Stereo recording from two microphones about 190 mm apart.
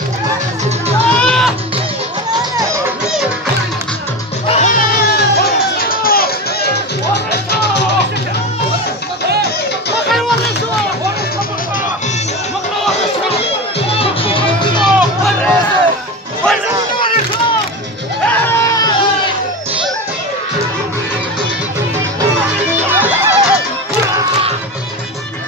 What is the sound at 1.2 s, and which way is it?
Music, 5° left (ahead or behind).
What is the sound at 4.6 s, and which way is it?
Music, 45° left (ahead or behind).